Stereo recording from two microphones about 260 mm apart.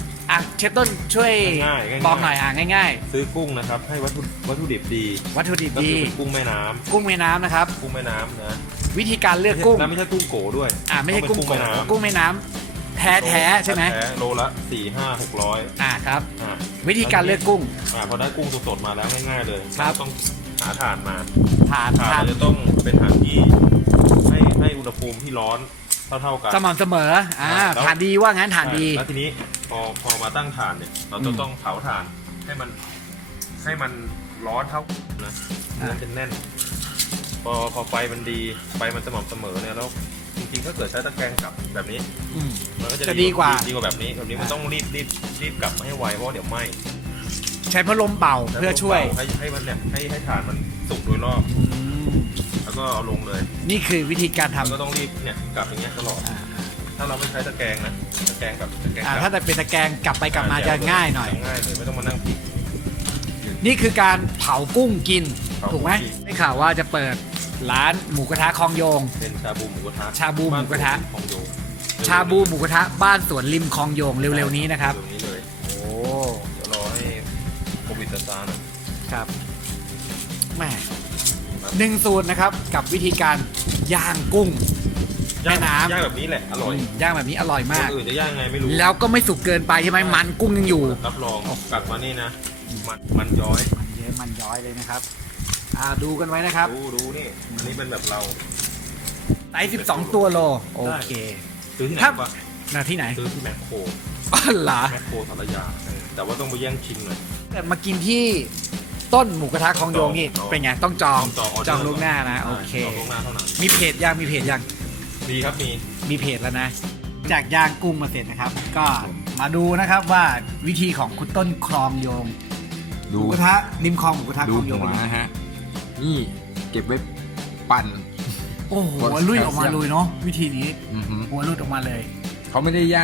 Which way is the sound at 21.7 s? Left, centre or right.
Centre.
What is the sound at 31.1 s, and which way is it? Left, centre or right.
Speech, centre.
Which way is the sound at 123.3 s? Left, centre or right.
Centre.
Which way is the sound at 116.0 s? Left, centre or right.
Centre.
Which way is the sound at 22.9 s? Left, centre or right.
Left.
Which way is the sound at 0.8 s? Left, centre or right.
Right.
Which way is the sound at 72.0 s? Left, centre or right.
Centre.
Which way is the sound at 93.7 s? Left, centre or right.
Right.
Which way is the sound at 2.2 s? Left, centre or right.
Centre.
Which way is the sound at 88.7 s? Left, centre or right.
Centre.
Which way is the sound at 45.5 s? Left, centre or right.
Centre.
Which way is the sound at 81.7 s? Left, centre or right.
Centre.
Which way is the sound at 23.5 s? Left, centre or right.
Left.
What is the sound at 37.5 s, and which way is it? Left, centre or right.
Speech, centre.